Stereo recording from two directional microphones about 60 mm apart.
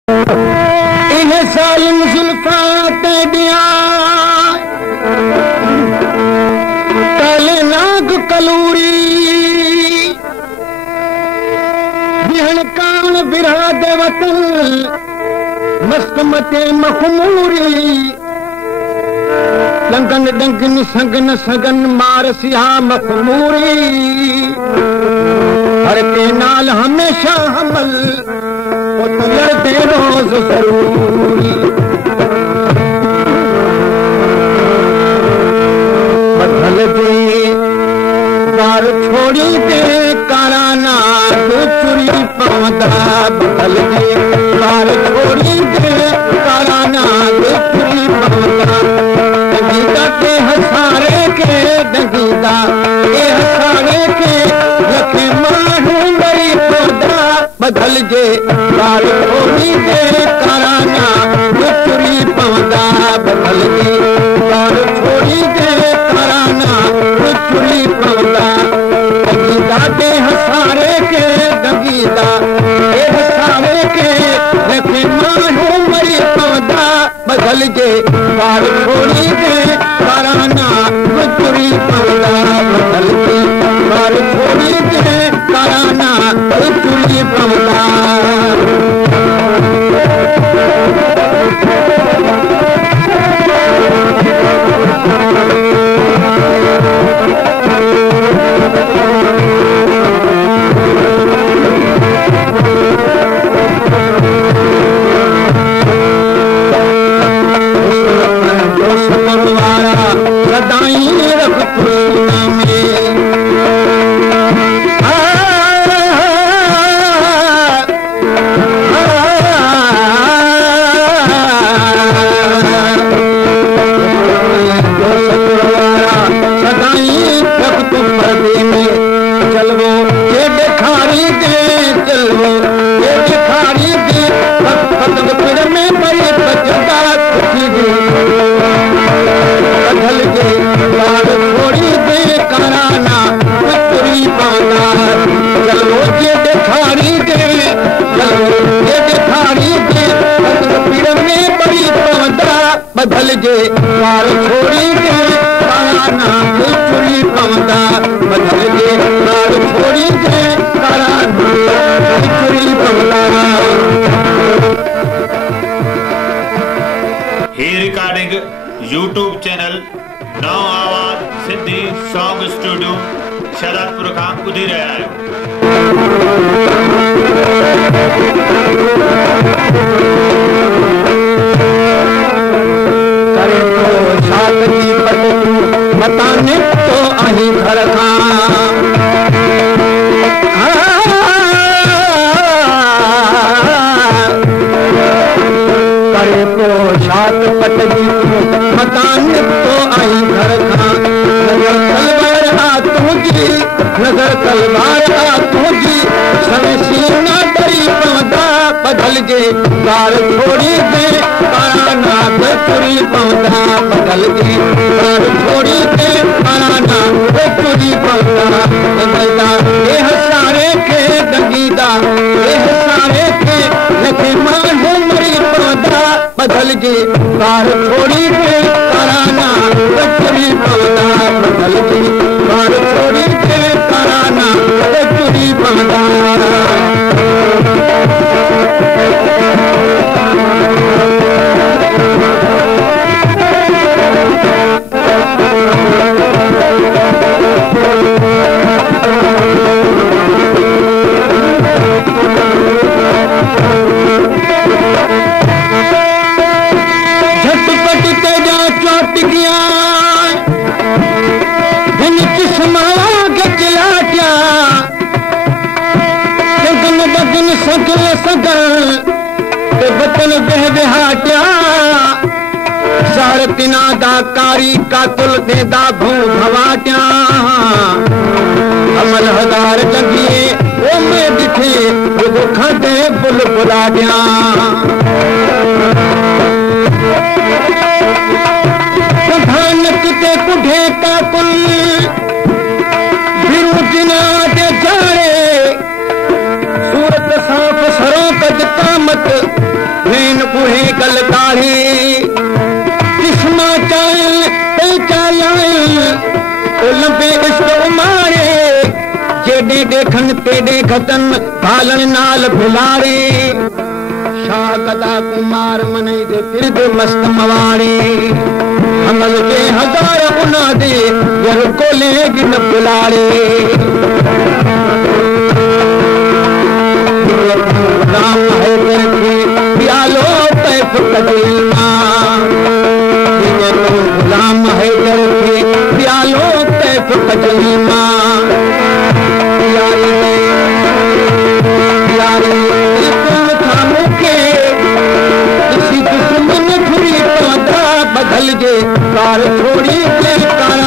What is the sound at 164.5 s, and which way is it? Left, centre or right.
Music, right.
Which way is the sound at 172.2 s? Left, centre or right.
Centre.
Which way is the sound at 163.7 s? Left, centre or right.
Right.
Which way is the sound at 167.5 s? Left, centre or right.
Centre.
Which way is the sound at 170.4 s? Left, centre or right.
Centre.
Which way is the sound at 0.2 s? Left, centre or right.
Right.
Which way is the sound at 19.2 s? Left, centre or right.
Right.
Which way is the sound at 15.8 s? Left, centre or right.
Right.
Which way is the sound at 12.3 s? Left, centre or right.
Right.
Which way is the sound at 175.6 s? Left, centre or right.
Right.